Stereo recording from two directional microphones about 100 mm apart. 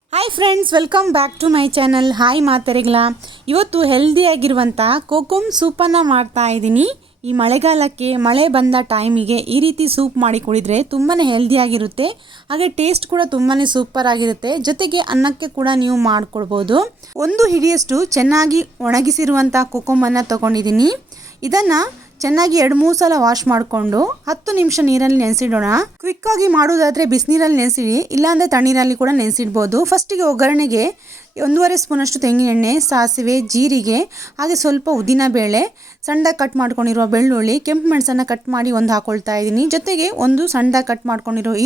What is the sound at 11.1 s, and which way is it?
Speech, 50° right (ahead or behind).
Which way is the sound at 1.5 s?
65° right (ahead or behind).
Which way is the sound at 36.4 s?
25° right (ahead or behind).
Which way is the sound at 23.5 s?
25° right (ahead or behind).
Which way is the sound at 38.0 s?
40° right (ahead or behind).